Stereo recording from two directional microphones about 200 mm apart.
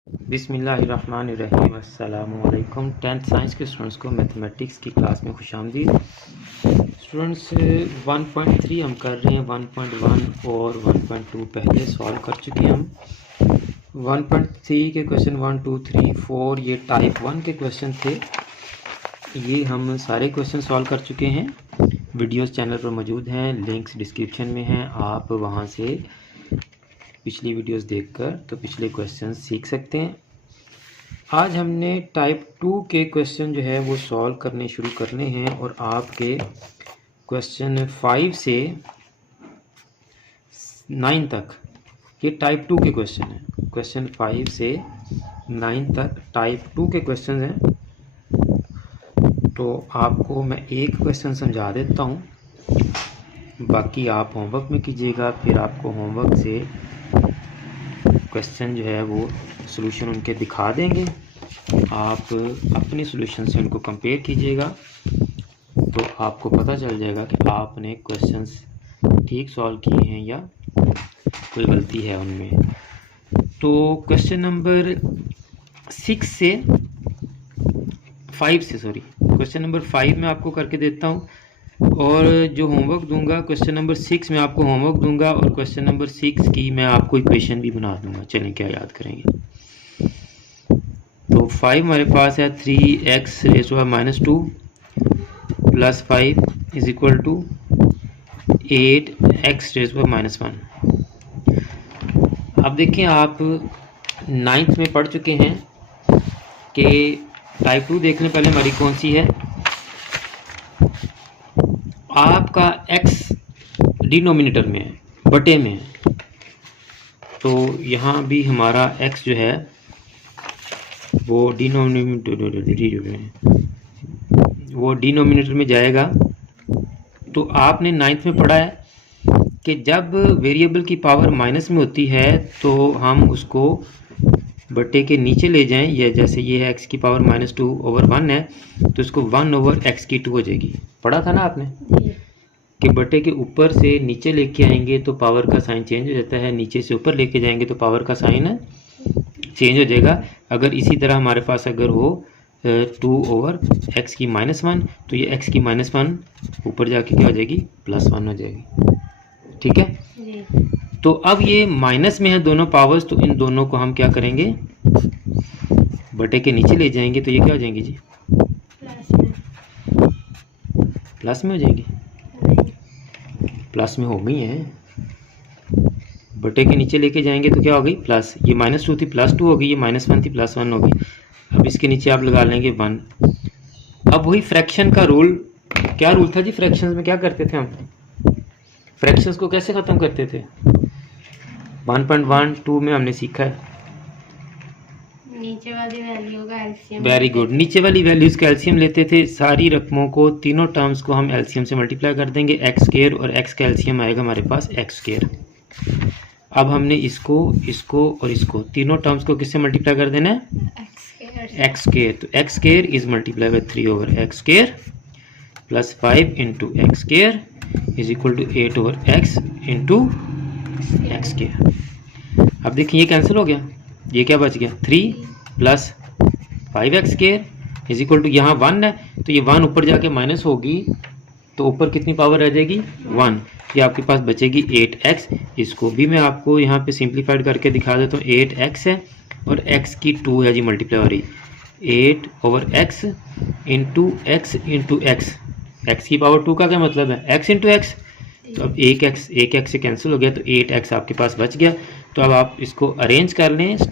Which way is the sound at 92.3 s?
45° left (ahead or behind).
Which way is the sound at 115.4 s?
30° left (ahead or behind).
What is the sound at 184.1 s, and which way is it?
Speech, 35° left (ahead or behind).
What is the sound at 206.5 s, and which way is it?
A man's voice, 40° left (ahead or behind).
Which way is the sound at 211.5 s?
40° left (ahead or behind).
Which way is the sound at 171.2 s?
35° left (ahead or behind).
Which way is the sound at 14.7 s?
20° left (ahead or behind).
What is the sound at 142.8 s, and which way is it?
Speech, 35° left (ahead or behind).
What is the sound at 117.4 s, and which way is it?
Speech, 35° left (ahead or behind).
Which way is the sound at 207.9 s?
40° left (ahead or behind).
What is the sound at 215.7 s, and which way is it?
Speech, 40° left (ahead or behind).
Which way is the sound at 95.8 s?
45° left (ahead or behind).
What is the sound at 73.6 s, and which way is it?
A man's voice, 45° left (ahead or behind).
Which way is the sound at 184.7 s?
35° left (ahead or behind).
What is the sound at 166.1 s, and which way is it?
Speech, 35° left (ahead or behind).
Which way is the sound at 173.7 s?
30° left (ahead or behind).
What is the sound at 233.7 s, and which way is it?
Speech, 40° left (ahead or behind).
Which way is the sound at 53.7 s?
25° left (ahead or behind).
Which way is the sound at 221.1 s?
40° left (ahead or behind).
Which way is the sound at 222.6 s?
35° left (ahead or behind).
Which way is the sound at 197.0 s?
25° left (ahead or behind).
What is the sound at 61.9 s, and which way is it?
Speech, 35° left (ahead or behind).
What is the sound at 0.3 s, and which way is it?
Speech, 20° left (ahead or behind).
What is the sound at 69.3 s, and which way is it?
Speech, 30° left (ahead or behind).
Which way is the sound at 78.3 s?
45° left (ahead or behind).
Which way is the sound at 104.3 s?
25° left (ahead or behind).